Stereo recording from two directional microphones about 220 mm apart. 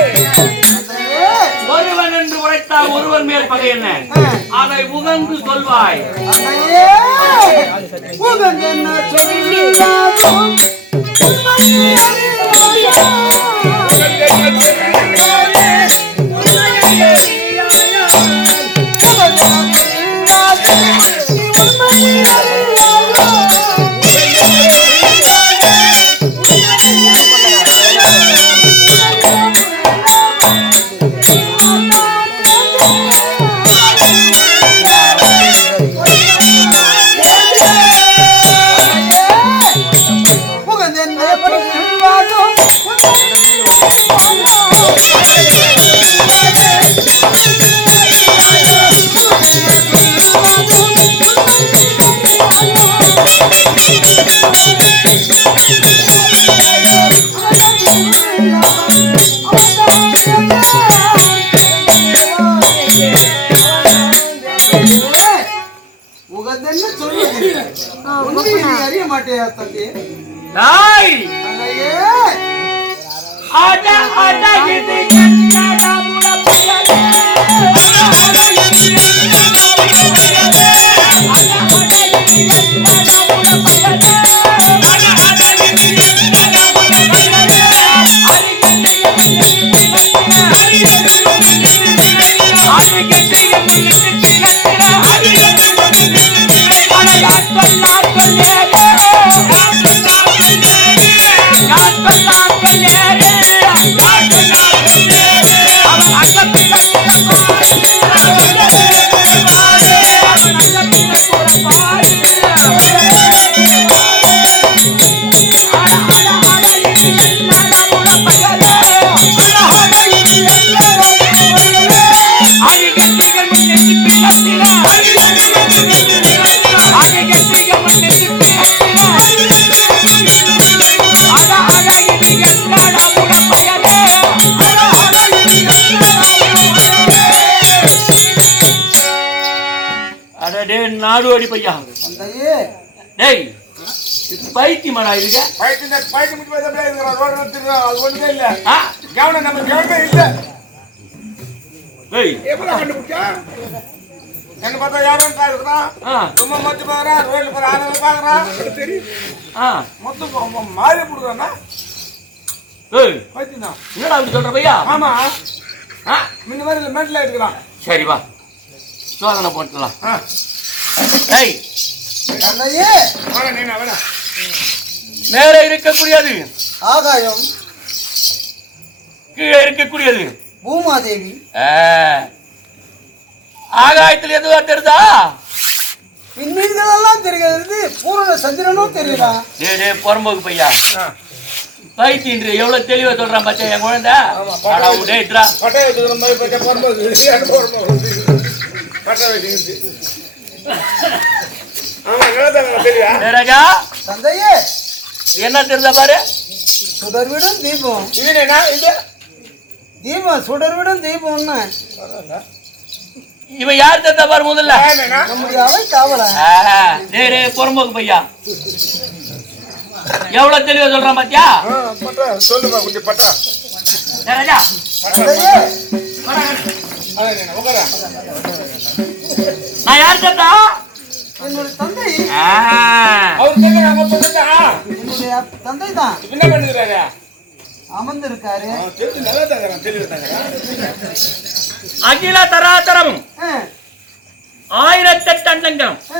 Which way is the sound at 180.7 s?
15° right (ahead or behind).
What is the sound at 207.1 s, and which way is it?
Speech, 15° right (ahead or behind).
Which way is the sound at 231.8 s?
Centre (ahead or behind).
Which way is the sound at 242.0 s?
10° right (ahead or behind).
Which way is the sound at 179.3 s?
Centre (ahead or behind).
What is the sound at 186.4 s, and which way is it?
Speech, 15° right (ahead or behind).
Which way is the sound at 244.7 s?
10° right (ahead or behind).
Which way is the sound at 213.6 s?
Centre (ahead or behind).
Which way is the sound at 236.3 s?
30° right (ahead or behind).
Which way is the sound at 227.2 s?
30° right (ahead or behind).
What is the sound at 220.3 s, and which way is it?
Speech, centre (ahead or behind).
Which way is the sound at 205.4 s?
Centre (ahead or behind).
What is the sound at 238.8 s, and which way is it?
Speech, 35° right (ahead or behind).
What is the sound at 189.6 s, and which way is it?
A man's voice, centre (ahead or behind).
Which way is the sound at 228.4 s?
10° right (ahead or behind).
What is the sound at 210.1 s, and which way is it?
Speech, 10° right (ahead or behind).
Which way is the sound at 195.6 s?
35° left (ahead or behind).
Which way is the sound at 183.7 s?
Centre (ahead or behind).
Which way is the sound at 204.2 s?
15° right (ahead or behind).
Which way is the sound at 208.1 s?
25° left (ahead or behind).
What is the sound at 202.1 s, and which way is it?
Speech, 45° left (ahead or behind).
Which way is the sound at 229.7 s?
5° right (ahead or behind).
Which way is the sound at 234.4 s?
35° right (ahead or behind).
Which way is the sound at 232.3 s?
5° right (ahead or behind).